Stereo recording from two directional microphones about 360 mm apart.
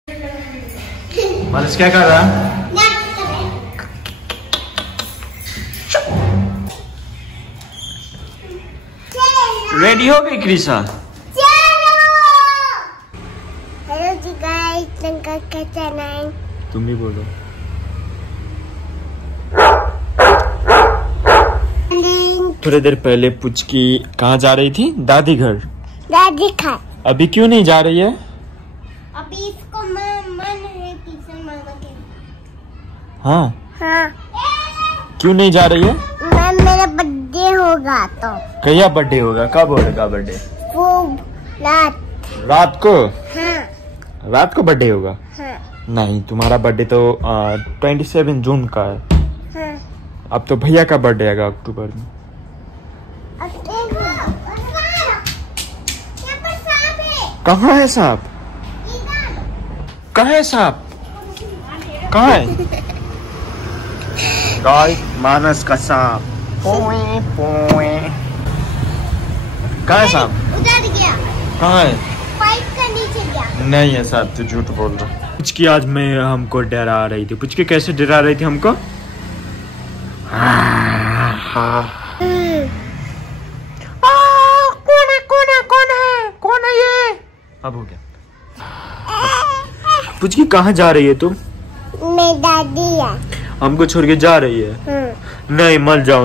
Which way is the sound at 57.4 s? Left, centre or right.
Centre.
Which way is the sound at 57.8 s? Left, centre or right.
Centre.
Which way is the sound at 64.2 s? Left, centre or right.
Right.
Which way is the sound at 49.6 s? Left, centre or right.
Centre.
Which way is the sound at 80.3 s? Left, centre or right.
Centre.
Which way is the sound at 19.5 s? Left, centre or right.
Centre.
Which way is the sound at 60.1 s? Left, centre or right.
Centre.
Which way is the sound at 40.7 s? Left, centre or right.
Centre.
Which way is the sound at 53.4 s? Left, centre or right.
Centre.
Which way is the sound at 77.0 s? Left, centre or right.
Centre.